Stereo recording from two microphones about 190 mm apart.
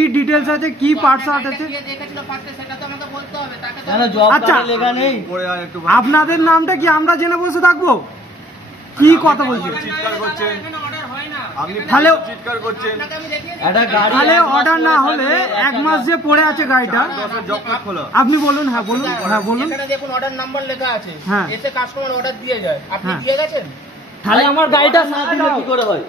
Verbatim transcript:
কি ডিটেইলস আছে, কি পার্টস আছে আচ্ছা আপনাদের নামটা কি আমরা জেনে বসে থাকবো? কি কথা বলছেন? তাহলে অর্ডার না হলে এক মাস যে পড়ে আছে গাড়িটা আপনি বলুন। হ্যাঁ বলুন, হ্যাঁ বলুন। দেখুন অর্ডার নাম্বার লেখা আছে, হ্যাঁ এসে কাস্টমার অর্ডার দিয়ে যায়, আপনি দিয়ে গেছেন, তাহলে আমার গাড়িটা না দিলে কি করে হয়?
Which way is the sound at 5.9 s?
10° left (ahead or behind).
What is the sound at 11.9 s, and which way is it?
Speech, 10° left (ahead or behind).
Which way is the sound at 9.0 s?
10° left (ahead or behind).